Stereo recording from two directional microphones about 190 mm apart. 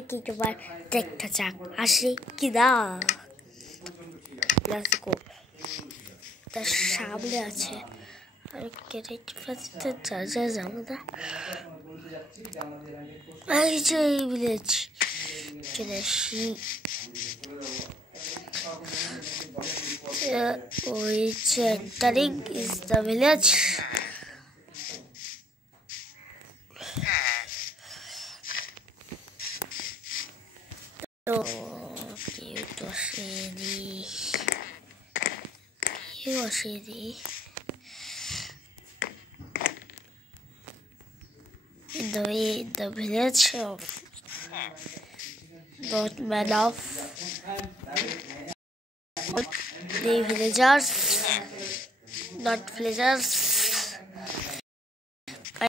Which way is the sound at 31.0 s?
10° right (ahead or behind).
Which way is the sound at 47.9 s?
50° left (ahead or behind).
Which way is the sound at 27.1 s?
50° left (ahead or behind).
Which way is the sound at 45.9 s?
Centre (ahead or behind).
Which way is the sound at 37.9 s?
Centre (ahead or behind).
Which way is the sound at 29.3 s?
45° left (ahead or behind).